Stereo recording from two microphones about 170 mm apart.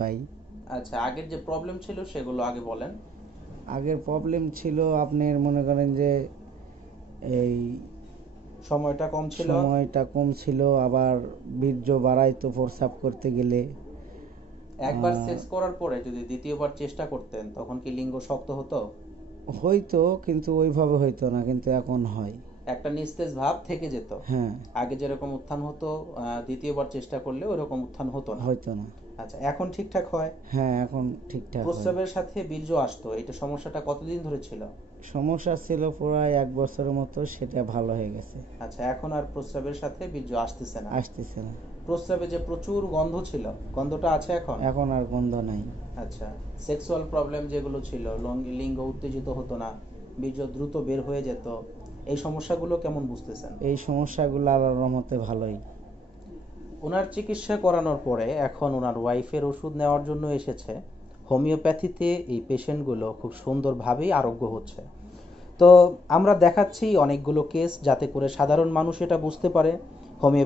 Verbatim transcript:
ভাই আচ্ছা আগের যে প্রবলেম ছিল সেগুলো আগে বলেন। আগের প্রবলেম ছিল আপনার মনে করেন যে এই সময়টা কম ছিল সময়টা কম ছিল আবার বীর্য বাড়াইতো প্রস্রাব করতে গেলে। একবার সেক্স করার পরে যদি দ্বিতীয়বার চেষ্টা করতেন তখন কি লিঙ্গ শক্ত হতো? হয়তো, কিন্তু ওইভাবে হইতো না, কিন্তু এখন হয়। একটা নিস্তেজ ভাব থেকে যেত। হ্যাঁ, আগে যেরকম উত্থান হতো দ্বিতীয়বার চেষ্টা করলে ওরকম উত্থান হতো না হয়তো না। আচ্ছা এখন ঠিকঠাক হয়? হ্যাঁ এখন ঠিকঠাক। প্রস্রাবের সাথে বীর্য আসতো, এটা সমস্যাটা কতদিন ধরে ছিল? সমস্যা ছিল প্রায় এক বছরের মতো, সেটা ভালো হয়ে গেছে। আচ্ছা এখন আর প্রস্রাবের সাথে বীর্য আসতেছে না? আসতেছে না। প্রস্রাবে যে প্রচুর গন্ধ ছিল, গন্ধটা আছে এখন? এখন আর গন্ধ নাই। আচ্ছা সেক্সুয়াল প্রবলেম যেগুলো ছিল, লিঙ্গ উত্তেজিত হতো না, বীর্য দ্রুত বের হয়ে যেত, এই সমস্যাগুলো কেমন বুঝতেছেন? এই সমস্যাগুলো আল্লাহর রহমতে ভালোই। ওনার চিকিৎসা করানোর পরে এখন ওনার ওয়াইফের ওষুধ নেওয়ার জন্য এসেছে। হোমিওপ্যাথিতে এই পেশেন্টগুলো খুব সুন্দরভাবেই আরোগ্য হচ্ছে। তো আমরা দেখাচ্ছি অনেকগুলো কেস যাতে করে সাধারণ মানুষ এটা বুঝতে পারে হোমিও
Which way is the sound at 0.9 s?
Centre (ahead or behind).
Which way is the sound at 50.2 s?
5° right (ahead or behind).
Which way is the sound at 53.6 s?
55° right (ahead or behind).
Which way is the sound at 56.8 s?
5° right (ahead or behind).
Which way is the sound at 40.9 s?
60° right (ahead or behind).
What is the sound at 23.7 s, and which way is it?
Speech, 5° right (ahead or behind).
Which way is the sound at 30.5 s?
60° right (ahead or behind).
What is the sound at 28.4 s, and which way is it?
Speech, 60° right (ahead or behind).